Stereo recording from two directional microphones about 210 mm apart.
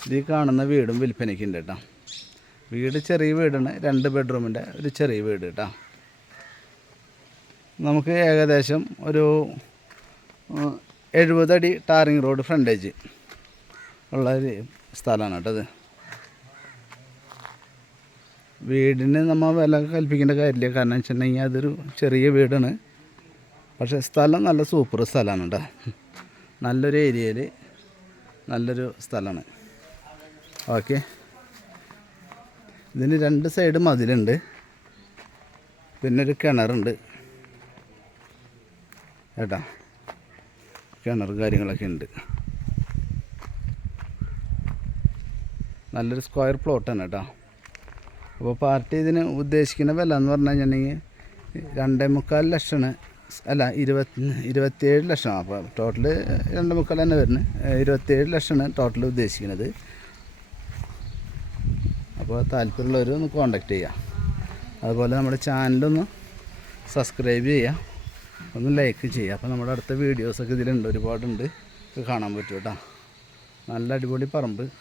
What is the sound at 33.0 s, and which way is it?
Speech, 15° left (ahead or behind).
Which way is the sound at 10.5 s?
10° right (ahead or behind).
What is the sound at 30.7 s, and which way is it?
Speech, 15° left (ahead or behind).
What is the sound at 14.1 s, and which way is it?
Speech, centre (ahead or behind).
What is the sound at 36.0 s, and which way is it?
Speech, 10° left (ahead or behind).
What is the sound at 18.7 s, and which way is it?
Speech, centre (ahead or behind).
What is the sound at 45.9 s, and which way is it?
Speech, 5° right (ahead or behind).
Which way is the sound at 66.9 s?
5° left (ahead or behind).